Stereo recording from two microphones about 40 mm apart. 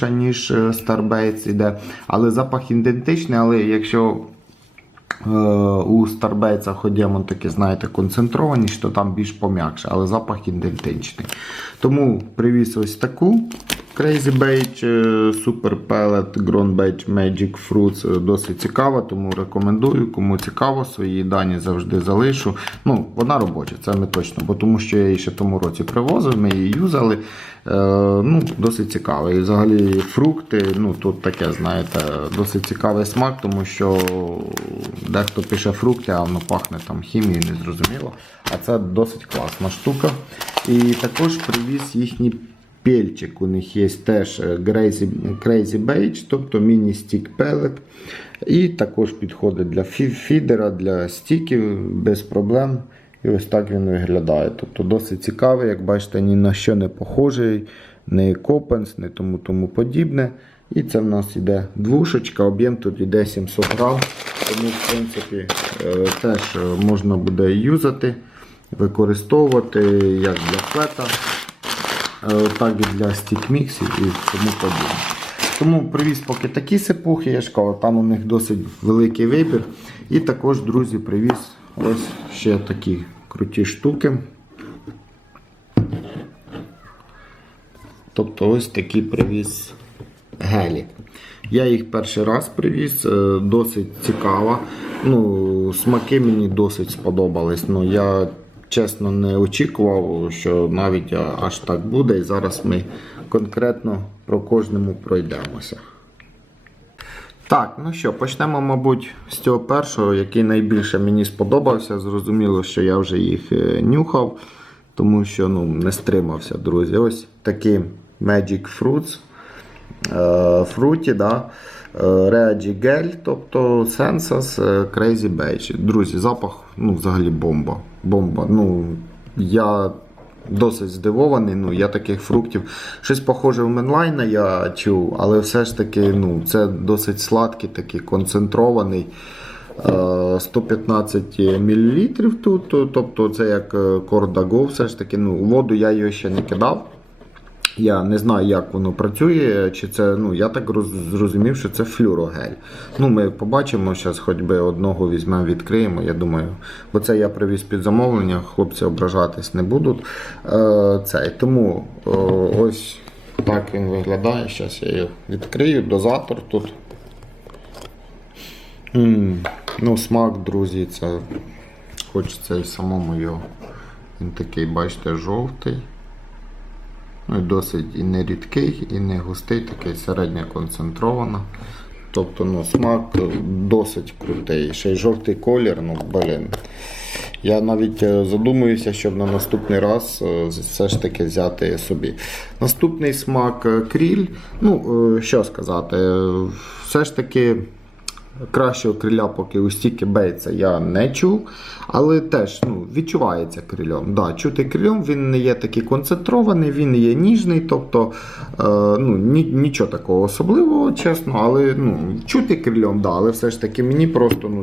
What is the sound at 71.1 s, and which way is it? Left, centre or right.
Crumpling, centre.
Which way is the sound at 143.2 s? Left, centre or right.
Centre.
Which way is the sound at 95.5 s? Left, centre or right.
Centre.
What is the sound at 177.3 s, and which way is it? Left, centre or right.
Speech, centre.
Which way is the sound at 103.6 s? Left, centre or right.
Centre.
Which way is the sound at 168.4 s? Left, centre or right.
Centre.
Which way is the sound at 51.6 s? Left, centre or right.
Centre.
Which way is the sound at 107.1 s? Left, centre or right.
Centre.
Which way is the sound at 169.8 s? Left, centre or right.
Centre.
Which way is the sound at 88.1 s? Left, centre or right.
Centre.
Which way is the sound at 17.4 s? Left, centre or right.
Centre.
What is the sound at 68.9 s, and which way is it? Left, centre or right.
Speech, centre.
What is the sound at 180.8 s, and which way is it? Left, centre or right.
Speech, centre.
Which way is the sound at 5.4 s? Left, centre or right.
Centre.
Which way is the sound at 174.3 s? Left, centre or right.
Centre.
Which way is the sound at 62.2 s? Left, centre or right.
Centre.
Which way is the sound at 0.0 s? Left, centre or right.
Centre.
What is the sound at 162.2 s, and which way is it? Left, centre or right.
Speech, centre.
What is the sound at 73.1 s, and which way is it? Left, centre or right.
Speech, centre.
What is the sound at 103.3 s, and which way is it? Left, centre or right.
Speech, centre.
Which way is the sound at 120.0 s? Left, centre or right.
Centre.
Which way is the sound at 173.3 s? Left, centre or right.
Centre.